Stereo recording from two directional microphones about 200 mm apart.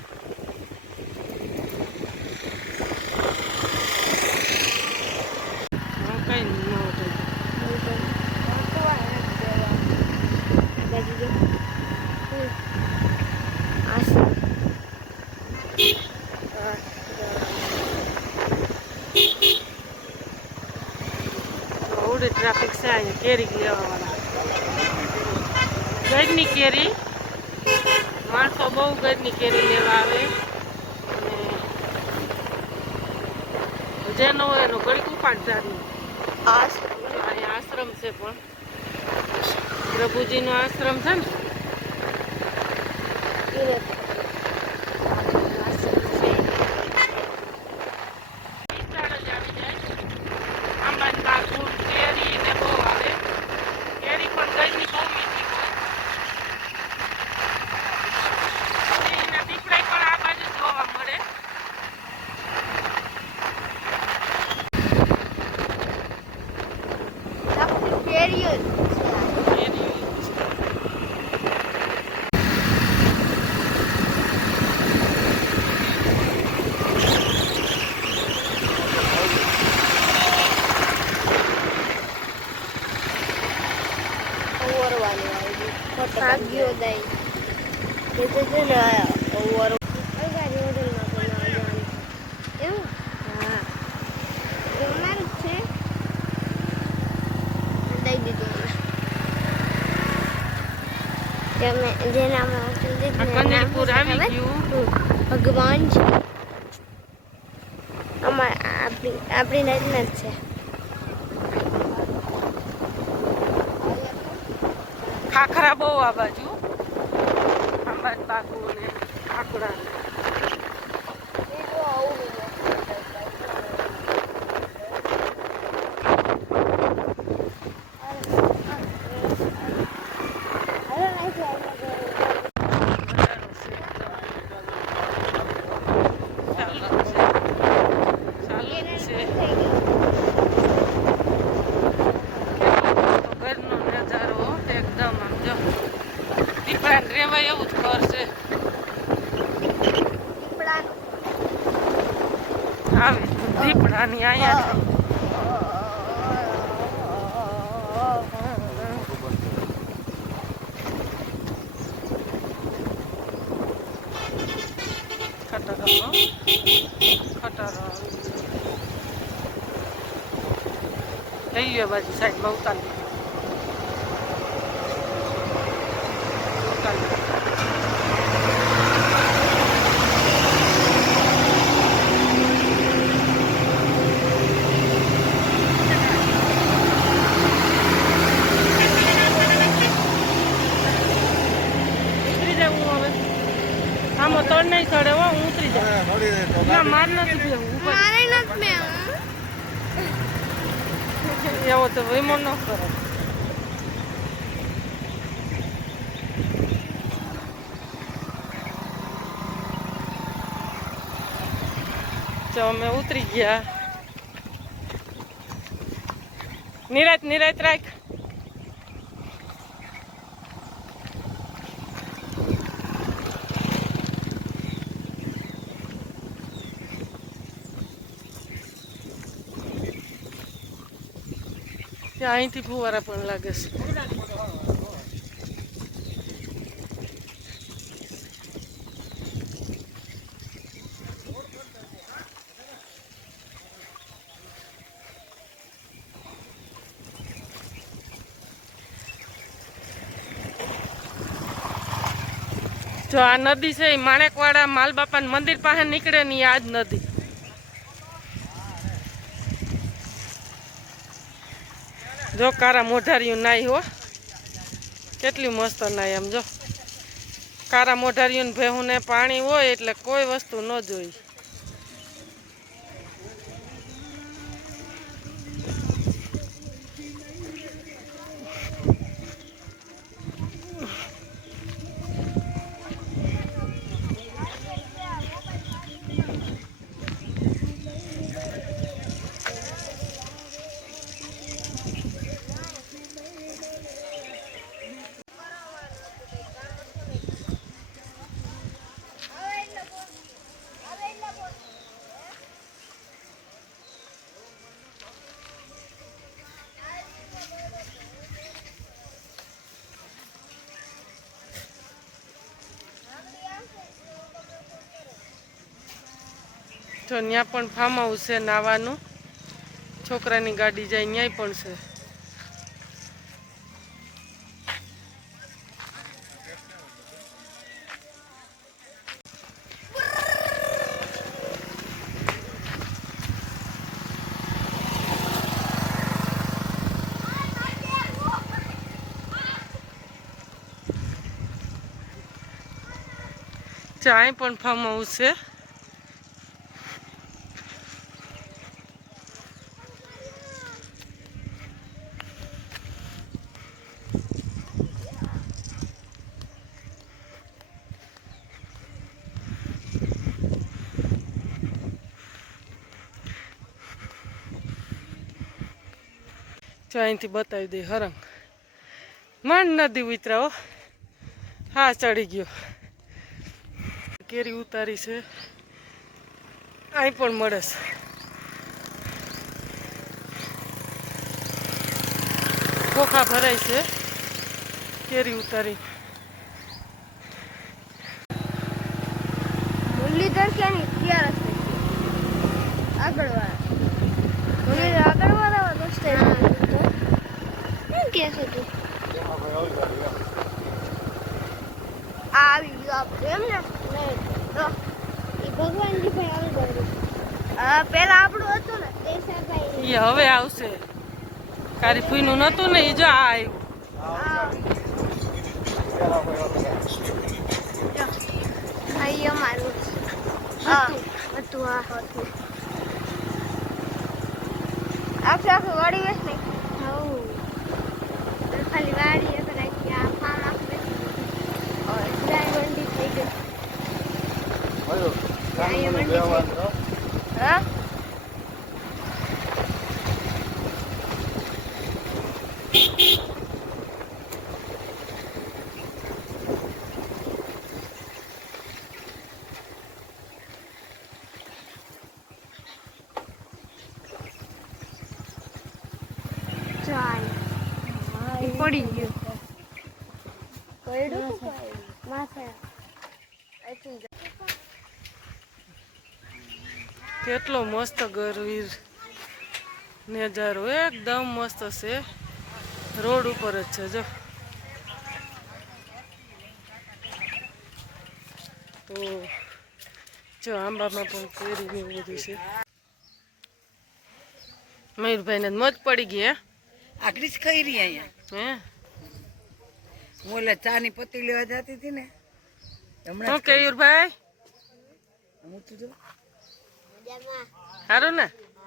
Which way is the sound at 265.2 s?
Centre (ahead or behind).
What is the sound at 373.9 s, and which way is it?
Speech, 5° right (ahead or behind).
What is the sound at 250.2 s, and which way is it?
Boat, 40° left (ahead or behind).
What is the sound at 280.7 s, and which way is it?
Insect, 15° right (ahead or behind).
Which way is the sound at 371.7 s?
5° right (ahead or behind).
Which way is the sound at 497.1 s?
25° right (ahead or behind).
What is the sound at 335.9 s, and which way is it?
Vehicle, centre (ahead or behind).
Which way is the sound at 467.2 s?
Centre (ahead or behind).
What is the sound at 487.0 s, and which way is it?
A man's voice, 40° right (ahead or behind).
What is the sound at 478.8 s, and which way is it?
Bird, 10° left (ahead or behind).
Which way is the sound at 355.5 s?
40° right (ahead or behind).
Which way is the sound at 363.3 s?
10° right (ahead or behind).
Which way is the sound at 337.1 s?
15° right (ahead or behind).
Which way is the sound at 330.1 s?
20° left (ahead or behind).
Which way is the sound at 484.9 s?
Centre (ahead or behind).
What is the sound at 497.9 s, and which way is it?
Speech, 10° right (ahead or behind).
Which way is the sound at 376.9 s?
10° right (ahead or behind).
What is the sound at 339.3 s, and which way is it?
Horse, 25° right (ahead or behind).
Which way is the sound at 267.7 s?
Centre (ahead or behind).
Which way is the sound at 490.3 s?
45° right (ahead or behind).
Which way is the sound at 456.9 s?
10° right (ahead or behind).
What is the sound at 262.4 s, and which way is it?
Speech, 10° right (ahead or behind).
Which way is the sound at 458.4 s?
5° right (ahead or behind).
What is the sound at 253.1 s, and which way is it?
Speech, 5° right (ahead or behind).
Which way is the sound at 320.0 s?
Centre (ahead or behind).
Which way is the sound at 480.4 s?
5° left (ahead or behind).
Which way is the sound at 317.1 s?
5° right (ahead or behind).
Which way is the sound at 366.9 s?
Centre (ahead or behind).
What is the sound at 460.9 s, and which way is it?
Speech, 35° right (ahead or behind).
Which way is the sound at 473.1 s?
5° left (ahead or behind).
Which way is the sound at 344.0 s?
15° right (ahead or behind).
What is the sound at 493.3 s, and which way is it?
Speech, 15° right (ahead or behind).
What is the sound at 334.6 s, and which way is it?
Vehicle, 30° left (ahead or behind).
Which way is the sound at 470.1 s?
Centre (ahead or behind).